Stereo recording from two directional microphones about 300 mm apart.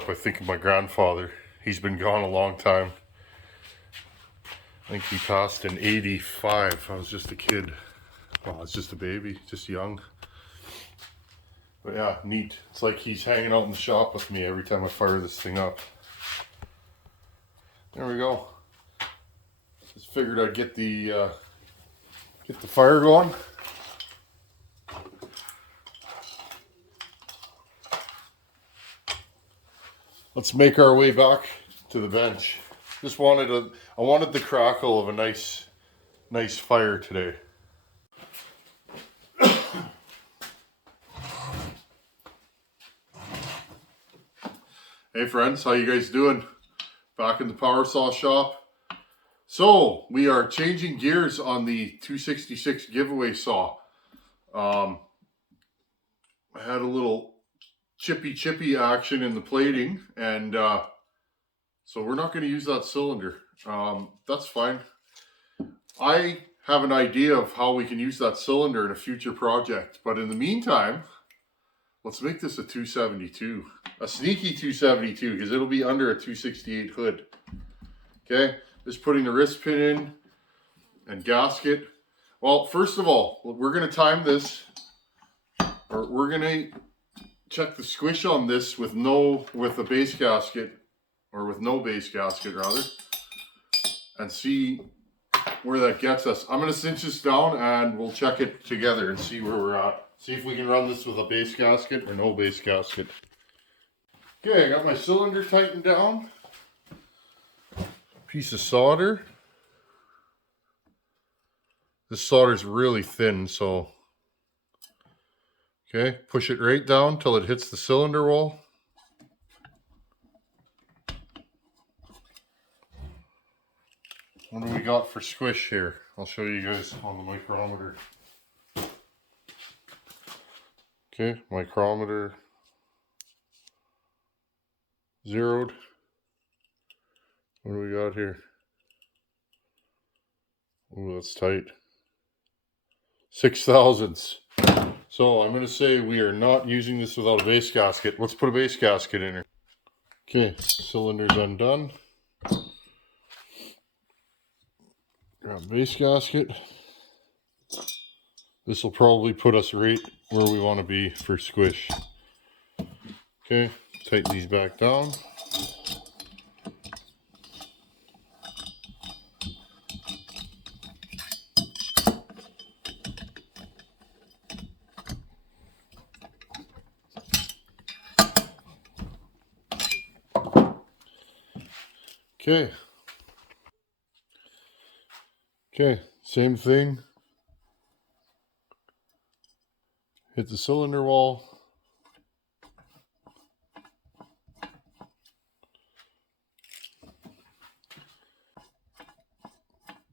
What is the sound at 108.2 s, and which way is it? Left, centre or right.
Speech, centre.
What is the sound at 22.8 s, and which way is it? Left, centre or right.
Speech, centre.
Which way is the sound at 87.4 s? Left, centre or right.
Centre.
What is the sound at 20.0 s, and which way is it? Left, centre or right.
Speech, centre.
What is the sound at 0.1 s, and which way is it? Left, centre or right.
Speech, centre.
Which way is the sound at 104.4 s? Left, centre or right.
Left.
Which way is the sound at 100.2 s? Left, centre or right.
Left.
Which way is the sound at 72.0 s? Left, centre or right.
Centre.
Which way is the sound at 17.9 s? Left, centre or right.
Centre.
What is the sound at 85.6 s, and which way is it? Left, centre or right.
Dishes, centre.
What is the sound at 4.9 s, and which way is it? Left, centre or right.
Speech, centre.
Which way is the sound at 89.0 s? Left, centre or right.
Centre.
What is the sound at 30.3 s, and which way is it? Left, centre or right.
Speech, left.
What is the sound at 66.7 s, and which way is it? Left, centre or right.
Speech, centre.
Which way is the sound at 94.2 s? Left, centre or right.
Centre.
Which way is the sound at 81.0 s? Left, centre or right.
Centre.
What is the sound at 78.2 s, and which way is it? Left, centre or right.
Speech, centre.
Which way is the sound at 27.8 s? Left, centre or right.
Centre.